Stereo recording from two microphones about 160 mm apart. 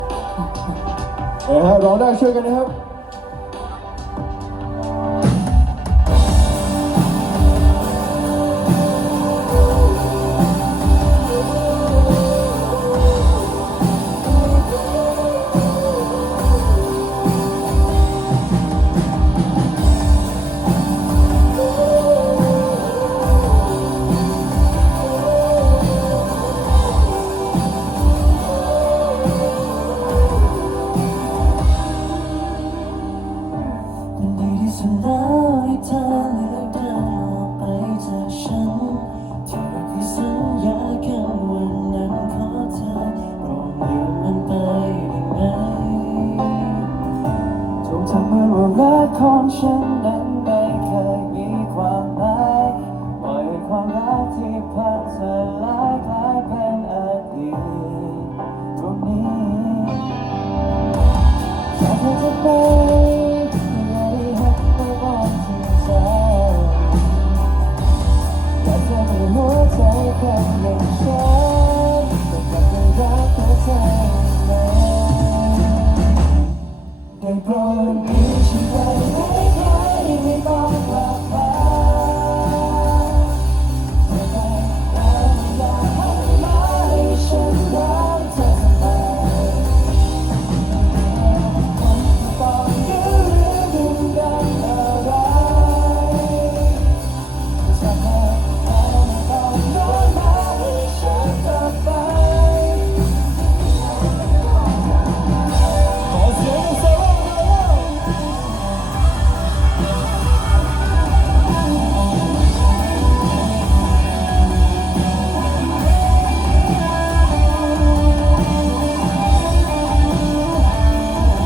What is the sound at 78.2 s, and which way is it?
Music, 40° right (ahead or behind).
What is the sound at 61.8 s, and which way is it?
Music, 35° right (ahead or behind).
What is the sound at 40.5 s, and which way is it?
Music, 35° right (ahead or behind).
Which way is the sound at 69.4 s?
35° right (ahead or behind).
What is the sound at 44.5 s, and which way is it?
Music, 35° right (ahead or behind).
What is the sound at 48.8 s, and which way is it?
Music, 35° right (ahead or behind).